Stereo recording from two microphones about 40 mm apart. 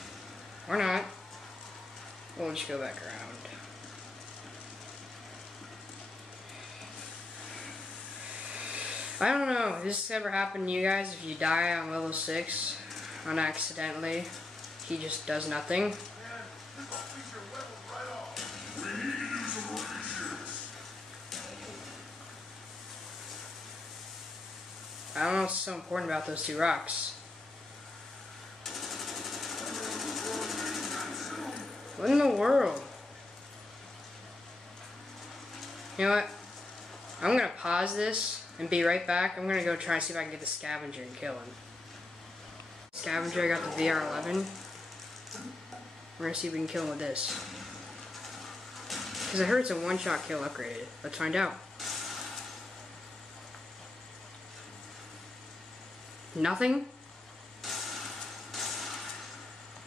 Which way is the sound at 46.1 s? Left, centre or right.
Centre.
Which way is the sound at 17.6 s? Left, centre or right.
Centre.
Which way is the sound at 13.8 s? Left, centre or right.
Centre.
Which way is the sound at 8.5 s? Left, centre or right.
Right.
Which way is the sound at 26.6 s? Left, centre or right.
Right.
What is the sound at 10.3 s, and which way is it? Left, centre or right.
Speech, centre.